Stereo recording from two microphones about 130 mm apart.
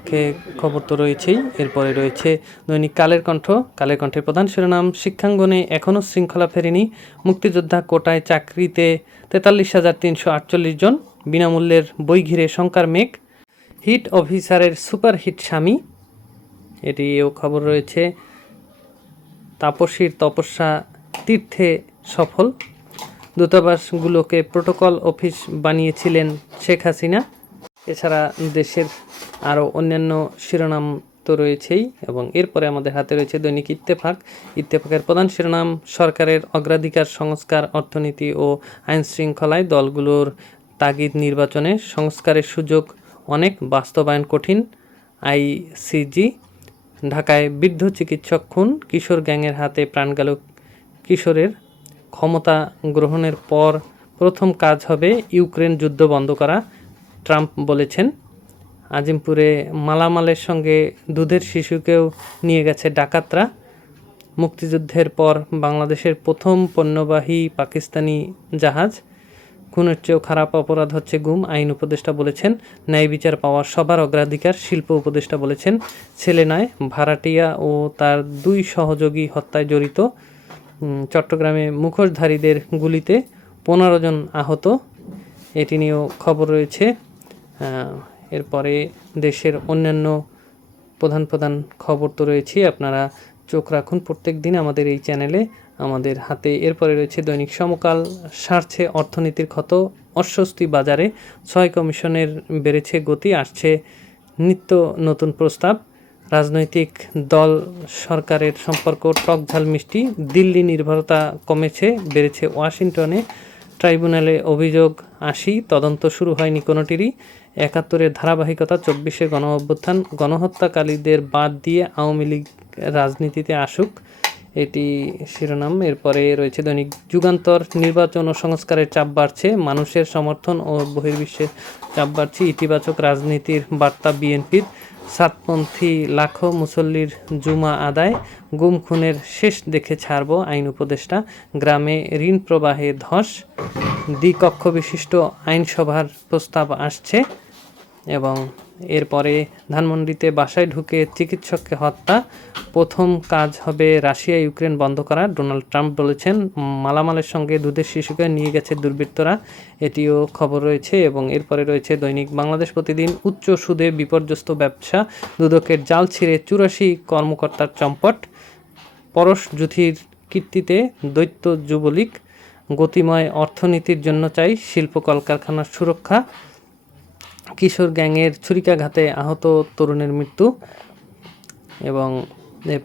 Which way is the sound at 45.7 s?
15° left (ahead or behind).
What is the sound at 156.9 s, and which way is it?
Speech, 15° left (ahead or behind).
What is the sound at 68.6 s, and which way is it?
Speech, 15° left (ahead or behind).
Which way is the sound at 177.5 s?
20° left (ahead or behind).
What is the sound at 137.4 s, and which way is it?
Speech, 15° left (ahead or behind).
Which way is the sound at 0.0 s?
20° left (ahead or behind).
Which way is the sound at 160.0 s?
15° left (ahead or behind).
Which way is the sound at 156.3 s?
5° left (ahead or behind).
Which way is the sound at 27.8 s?
25° left (ahead or behind).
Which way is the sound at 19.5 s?
20° left (ahead or behind).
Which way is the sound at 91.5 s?
20° left (ahead or behind).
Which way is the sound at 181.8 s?
10° left (ahead or behind).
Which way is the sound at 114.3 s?
10° left (ahead or behind).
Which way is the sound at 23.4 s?
15° left (ahead or behind).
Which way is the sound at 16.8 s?
15° left (ahead or behind).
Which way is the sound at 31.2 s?
20° left (ahead or behind).